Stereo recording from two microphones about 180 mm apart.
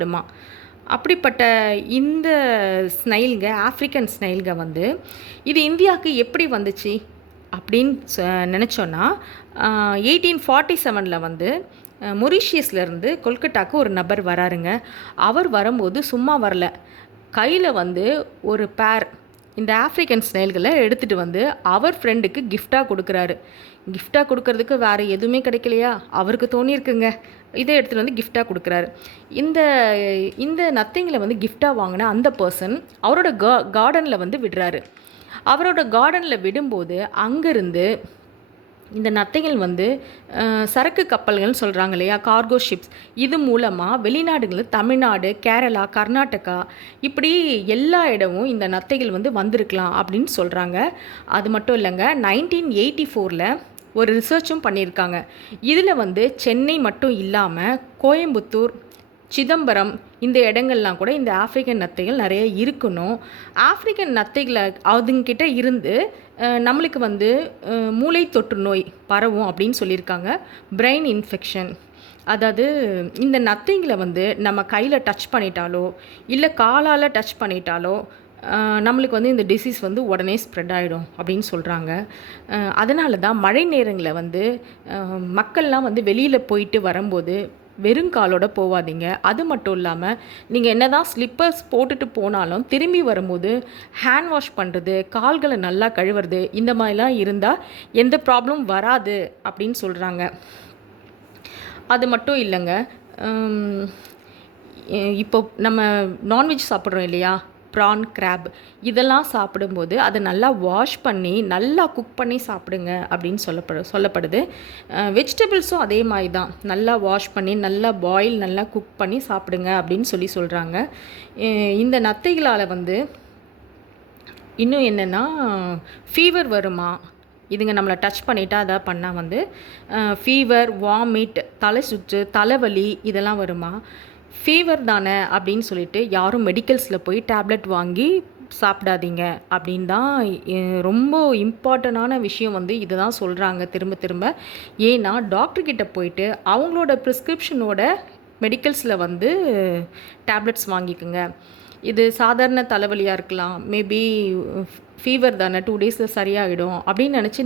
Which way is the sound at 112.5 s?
40° right (ahead or behind).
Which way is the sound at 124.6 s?
35° right (ahead or behind).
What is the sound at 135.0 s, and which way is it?
A woman's voice, 40° right (ahead or behind).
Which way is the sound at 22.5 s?
40° right (ahead or behind).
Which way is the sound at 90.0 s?
35° right (ahead or behind).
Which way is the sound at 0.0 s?
45° right (ahead or behind).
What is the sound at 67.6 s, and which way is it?
A woman's voice, 40° right (ahead or behind).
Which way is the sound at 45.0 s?
40° right (ahead or behind).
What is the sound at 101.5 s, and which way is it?
A woman's voice, 40° right (ahead or behind).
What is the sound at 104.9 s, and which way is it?
A woman's voice, 40° right (ahead or behind).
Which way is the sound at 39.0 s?
35° right (ahead or behind).